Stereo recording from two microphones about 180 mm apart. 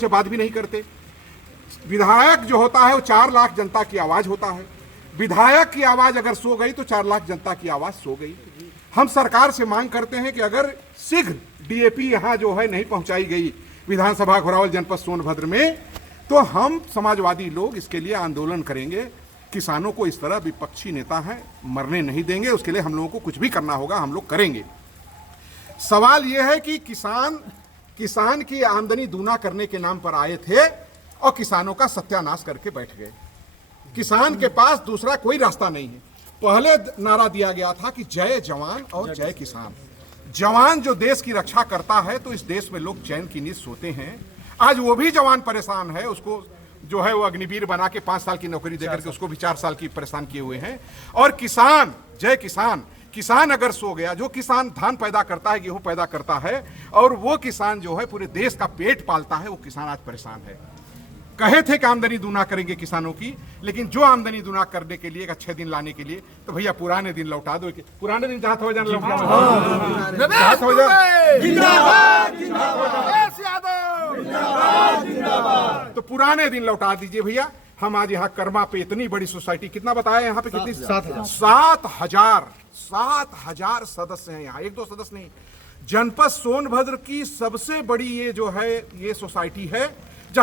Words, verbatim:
से बात भी नहीं करते। विधायक जो होता है वो चार लाख जनता की आवाज होता है। विधायक की आवाज अगर सो गई तो चार लाख जनता की आवाज सो गई। हम सरकार से मांग करते हैं कि अगर शीघ्र डीएपी यहाँ जो है नहीं पहुंचाई गई विधानसभा घोरावल जनपद सोनभद्र में, तो हम समाजवादी लोग इसके लिए आंदोलन करेंगे। किसानों को इस तरह विपक्षी नेता हैं मरने नहीं देंगे। उसके लिए हम लोगों को कुछ भी करना होगा, हम लोग करेंगे। सवाल यह है कि किसान किसान की आमदनी दूना करने के नाम पर आए थे और किसानों का सत्यानाश करके बैठ गए। किसान के पास दूसरा कोई रास्ता नहीं है। पहले नारा दिया गया था कि जय जवान और जय किसान। जवान जो देश की रक्षा करता है तो इस देश में लोग चैन की नींद सोते हैं। आज वो भी जवान परेशान है, उसको जो है वो अग्निवीर बना के पांच साल की नौकरी देकर के उसको भी चार साल की परेशान किए हुए हैं। और किसान, जय किसान, किसान अगर सो गया, जो किसान धान पैदा करता है, गेहूं पैदा करता है और वो किसान जो है पूरे देश का पेट पालता है, वो किसान आज परेशान है। कहे थे कि आमदनी दूना करेंगे किसानों की, लेकिन जो आमदनी दूना करने के लिए अच्छे दिन लाने के लिए तो भैया पुराने दिन लौटा दो। पुराने दिन जहां हो जाए तो पुराने दिन लौटा दीजिए भैया। हम आज यहाँ कर्मा पे इतनी बड़ी सोसाइटी, कितना बताया यहाँ पे, कितनी सात हजार सात हजार सदस्य हैं यहाँ, एक दो सदस्य नहीं। जनपद सोनभद्र की सबसे बड़ी ये जो है ये सोसाइटी है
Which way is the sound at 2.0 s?
15° left (ahead or behind).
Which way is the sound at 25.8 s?
15° left (ahead or behind).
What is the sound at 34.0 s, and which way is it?
A man's voice, 25° left (ahead or behind).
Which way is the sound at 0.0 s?
Centre (ahead or behind).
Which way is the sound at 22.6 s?
15° left (ahead or behind).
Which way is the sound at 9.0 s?
15° left (ahead or behind).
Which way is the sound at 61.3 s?
Centre (ahead or behind).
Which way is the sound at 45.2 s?
10° left (ahead or behind).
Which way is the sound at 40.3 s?
15° left (ahead or behind).